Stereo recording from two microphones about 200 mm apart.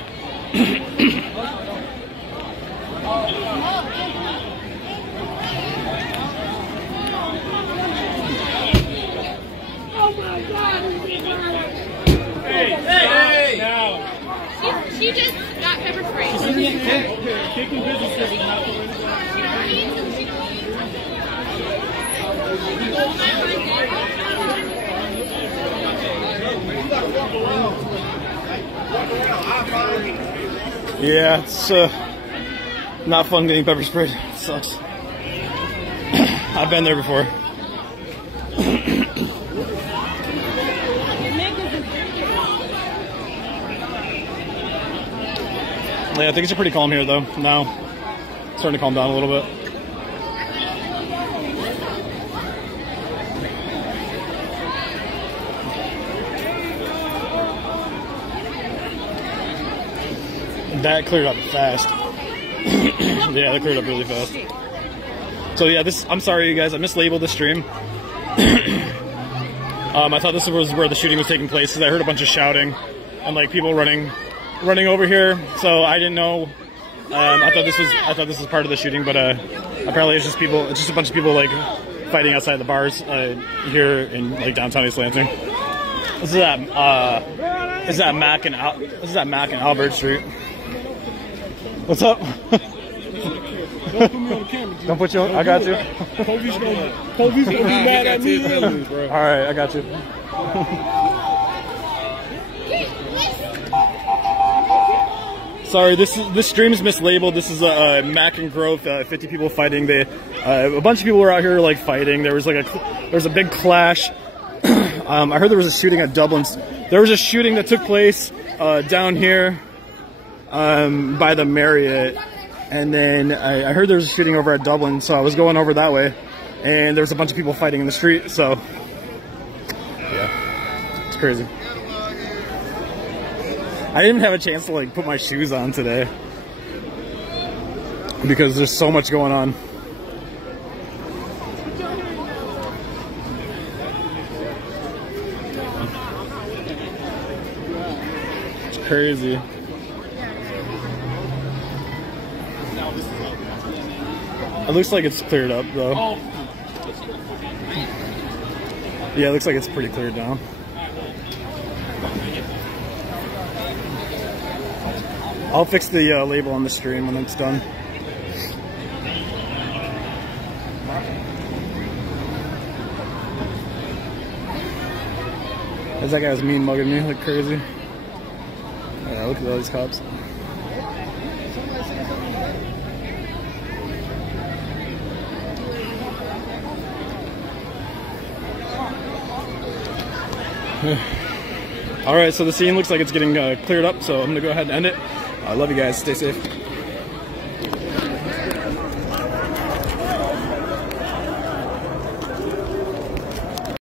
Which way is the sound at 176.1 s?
20° right (ahead or behind).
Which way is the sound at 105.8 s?
20° right (ahead or behind).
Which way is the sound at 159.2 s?
15° right (ahead or behind).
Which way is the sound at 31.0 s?
15° right (ahead or behind).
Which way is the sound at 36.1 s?
20° right (ahead or behind).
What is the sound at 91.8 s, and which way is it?
Speech, centre (ahead or behind).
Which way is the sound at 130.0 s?
50° right (ahead or behind).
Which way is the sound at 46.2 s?
15° right (ahead or behind).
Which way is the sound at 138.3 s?
20° right (ahead or behind).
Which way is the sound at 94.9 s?
5° right (ahead or behind).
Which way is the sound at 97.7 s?
35° left (ahead or behind).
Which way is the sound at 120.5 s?
15° right (ahead or behind).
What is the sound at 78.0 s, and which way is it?
Speech, 20° right (ahead or behind).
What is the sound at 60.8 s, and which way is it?
Speech, 20° right (ahead or behind).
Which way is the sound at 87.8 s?
15° right (ahead or behind).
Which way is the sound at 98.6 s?
10° right (ahead or behind).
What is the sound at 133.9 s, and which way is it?
Speech, 20° right (ahead or behind).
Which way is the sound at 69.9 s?
20° right (ahead or behind).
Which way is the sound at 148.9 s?
30° right (ahead or behind).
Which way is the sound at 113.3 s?
Centre (ahead or behind).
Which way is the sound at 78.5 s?
5° right (ahead or behind).